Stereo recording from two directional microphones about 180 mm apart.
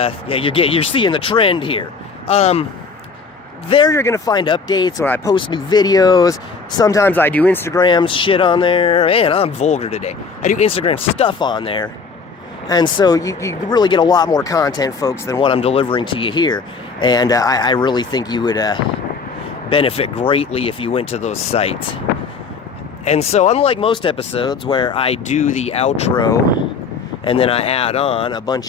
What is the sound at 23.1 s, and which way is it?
Speech, 35° left (ahead or behind).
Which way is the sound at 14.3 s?
20° left (ahead or behind).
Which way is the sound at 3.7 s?
30° left (ahead or behind).